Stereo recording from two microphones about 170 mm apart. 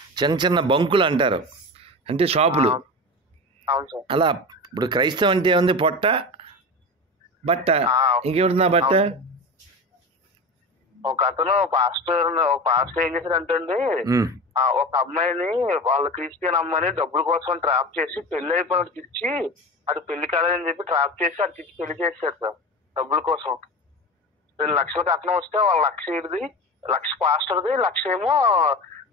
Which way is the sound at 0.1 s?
25° right (ahead or behind).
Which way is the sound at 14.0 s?
20° right (ahead or behind).